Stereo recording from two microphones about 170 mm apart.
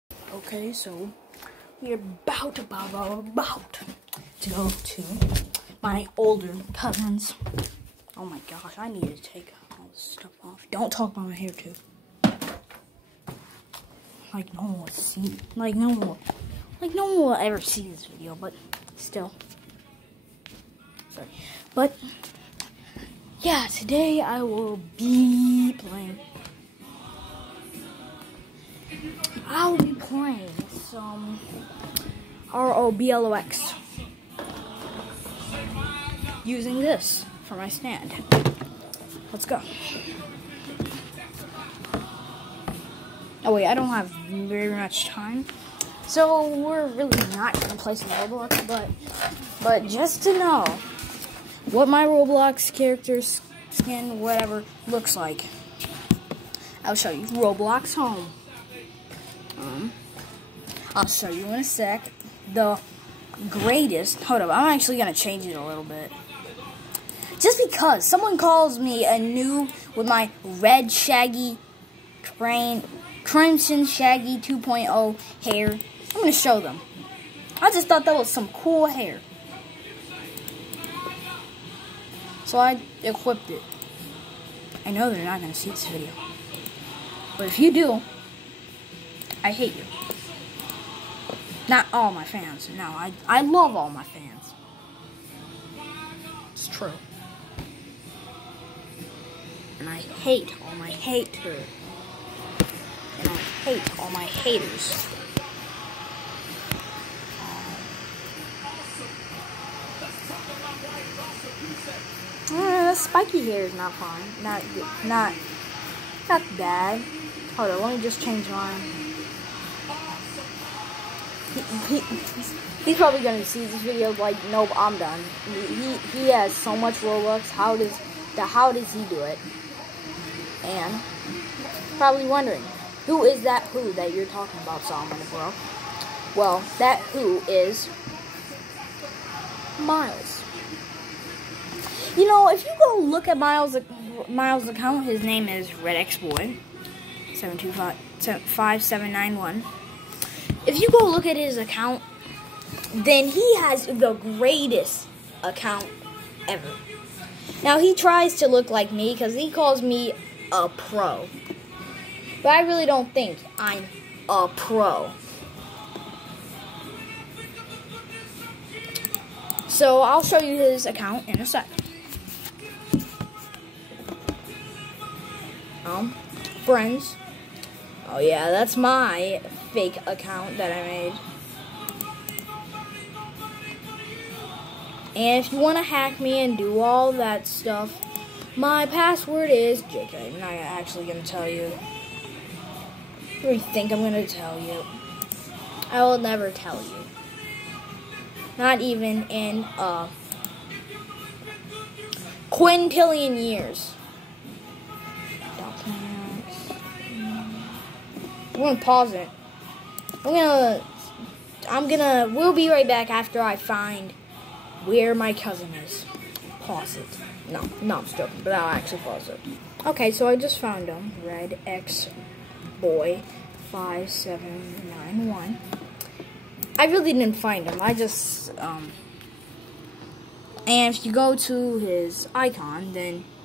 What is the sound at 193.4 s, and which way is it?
A woman's voice, centre (ahead or behind).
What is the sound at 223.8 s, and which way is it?
A woman's voice, 10° right (ahead or behind).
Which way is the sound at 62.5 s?
20° right (ahead or behind).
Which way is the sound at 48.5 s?
20° left (ahead or behind).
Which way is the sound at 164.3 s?
5° right (ahead or behind).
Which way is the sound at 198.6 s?
5° right (ahead or behind).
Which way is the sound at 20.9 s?
10° right (ahead or behind).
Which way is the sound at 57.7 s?
10° right (ahead or behind).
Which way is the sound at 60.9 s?
25° right (ahead or behind).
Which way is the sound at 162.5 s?
5° right (ahead or behind).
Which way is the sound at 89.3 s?
25° right (ahead or behind).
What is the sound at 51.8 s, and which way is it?
Speech, 20° right (ahead or behind).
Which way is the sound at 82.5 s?
15° right (ahead or behind).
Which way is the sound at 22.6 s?
5° left (ahead or behind).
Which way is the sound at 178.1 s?
Centre (ahead or behind).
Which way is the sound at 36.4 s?
5° right (ahead or behind).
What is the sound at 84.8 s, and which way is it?
A woman's voice, 15° right (ahead or behind).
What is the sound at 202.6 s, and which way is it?
A woman's voice, 5° right (ahead or behind).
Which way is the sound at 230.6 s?
Centre (ahead or behind).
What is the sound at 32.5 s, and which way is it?
A woman's voice, 15° right (ahead or behind).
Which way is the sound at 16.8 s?
Centre (ahead or behind).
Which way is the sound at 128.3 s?
5° right (ahead or behind).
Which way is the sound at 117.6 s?
Centre (ahead or behind).